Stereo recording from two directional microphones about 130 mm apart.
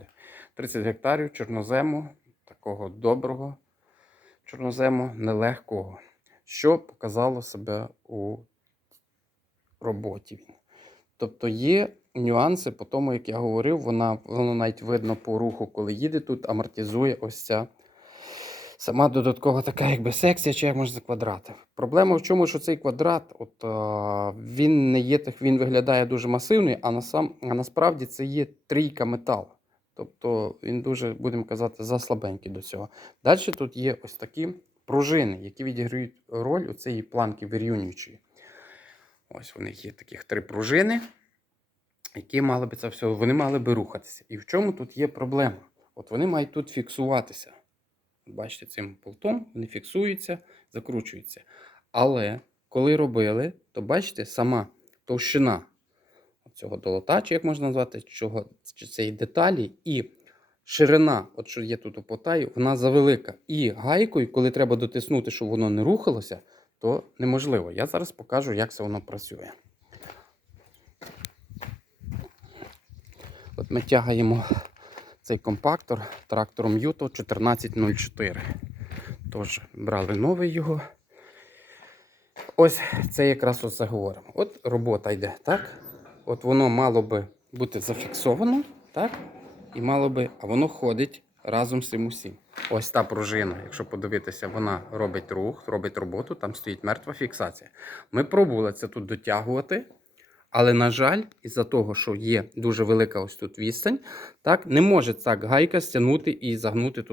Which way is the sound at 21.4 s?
30° right (ahead or behind).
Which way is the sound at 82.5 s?
20° right (ahead or behind).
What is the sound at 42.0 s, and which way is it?
Speech, 10° right (ahead or behind).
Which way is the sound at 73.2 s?
30° right (ahead or behind).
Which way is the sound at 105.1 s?
30° right (ahead or behind).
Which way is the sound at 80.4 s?
15° right (ahead or behind).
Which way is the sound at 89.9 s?
40° right (ahead or behind).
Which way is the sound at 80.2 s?
25° right (ahead or behind).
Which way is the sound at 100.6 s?
40° right (ahead or behind).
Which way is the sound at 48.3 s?
50° right (ahead or behind).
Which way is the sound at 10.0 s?
30° right (ahead or behind).